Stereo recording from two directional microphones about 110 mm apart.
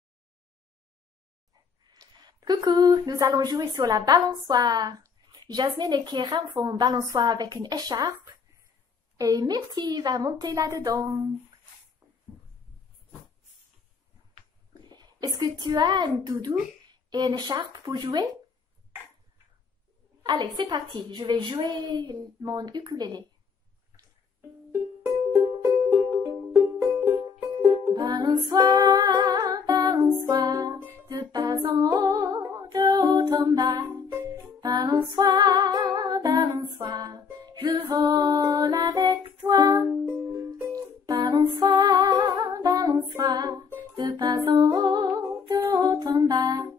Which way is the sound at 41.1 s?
45° right (ahead or behind).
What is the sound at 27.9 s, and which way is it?
Music, 45° right (ahead or behind).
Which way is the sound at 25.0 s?
20° right (ahead or behind).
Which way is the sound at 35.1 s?
40° right (ahead or behind).